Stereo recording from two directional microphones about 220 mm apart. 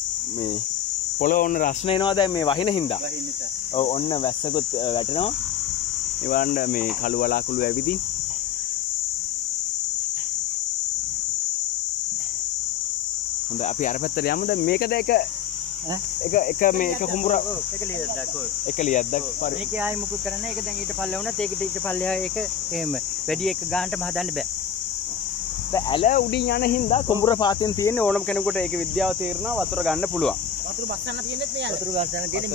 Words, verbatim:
මේ පොළොව ඔන්න රස්න එනවා දැන් මේ වහින හින්දා. ඔව් ඔන්න වැස්සකුත් වැටෙනවා. ඒ වරන්ඩ මේ කළු වලාකුළු ඇවිදින්. හොඳයි අපි අර පැත්තට යමුද මේකද එක එක එක මේ එක කුඹුර එක ලියද්දක් ඔය. එක ලියද්දක් පරි. මේක ආයි මුකුත් කරන්න ඒක දැන් ඊට පල්ලෙ වුණත් ඒක ඊට පල්ලෙහා ඒක එහෙම වැඩි එක ගානටම හදන්න බෑ. දැන් ඇල උඩින් යන හින්දා කුඹුර පාතෙන් තියෙන ඕනම කෙනෙකුට ඒක විද්‍යාව තේරෙනවා වතුර ගන්න පුළුවන්. වතුර බස්සන්න තියෙන්නේ නැහැ. වතුර බස්සන්න තියෙන්නේ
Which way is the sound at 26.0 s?
45° left (ahead or behind).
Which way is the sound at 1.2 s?
40° left (ahead or behind).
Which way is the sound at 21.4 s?
5° left (ahead or behind).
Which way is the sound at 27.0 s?
20° left (ahead or behind).